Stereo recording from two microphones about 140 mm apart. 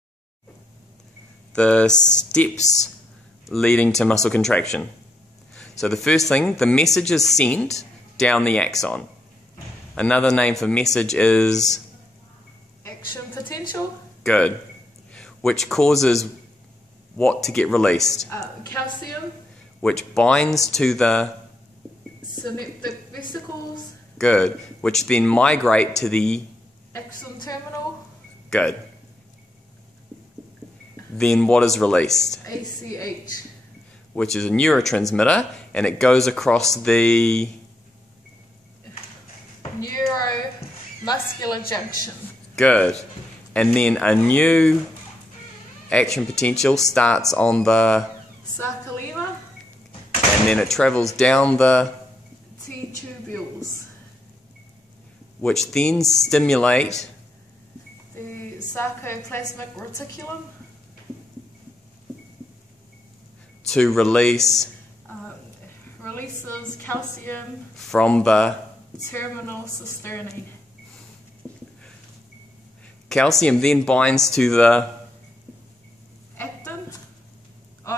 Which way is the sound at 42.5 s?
5° left (ahead or behind).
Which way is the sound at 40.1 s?
25° left (ahead or behind).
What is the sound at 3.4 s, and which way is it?
Speech, 5° left (ahead or behind).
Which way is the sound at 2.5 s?
55° left (ahead or behind).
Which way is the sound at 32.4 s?
25° left (ahead or behind).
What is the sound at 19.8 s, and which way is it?
Speech, 5° left (ahead or behind).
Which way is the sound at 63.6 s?
Centre (ahead or behind).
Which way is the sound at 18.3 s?
20° left (ahead or behind).